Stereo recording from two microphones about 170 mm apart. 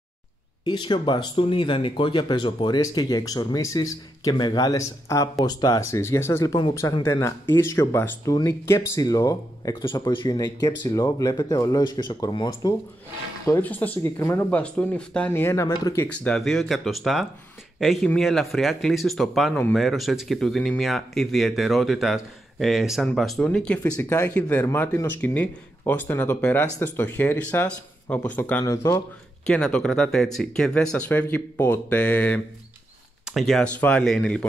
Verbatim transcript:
Ίσιο μπαστούνι ιδανικό για πεζοπορίες και για εξορμήσεις και μεγάλες αποστάσεις. Για σας λοιπόν που ψάχνετε ένα ίσιο μπαστούνι και ψηλό, εκτός από ίσιο είναι και ψηλό, βλέπετε ολόισιος ο κορμός του. Το ύψος στο συγκεκριμένο μπαστούνι φτάνει ένα μέτρο και εξήντα δύο εκατοστά. Έχει μια ελαφριά κλίση στο πάνω μέρος, έτσι και του δίνει μια ιδιαιτερότητα ε, σαν μπαστούνι, και φυσικά έχει δερμάτινο σκοινί ώστε να το περάσετε στο χέρι σας, όπως το κάνω εδώ, και να το κρατάτε έτσι και δεν σας φεύγει ποτέ. Για ασφάλεια είναι λοιπόν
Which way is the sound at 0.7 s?
25° left (ahead or behind).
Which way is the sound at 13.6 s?
10° left (ahead or behind).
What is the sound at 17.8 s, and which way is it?
Speech, centre (ahead or behind).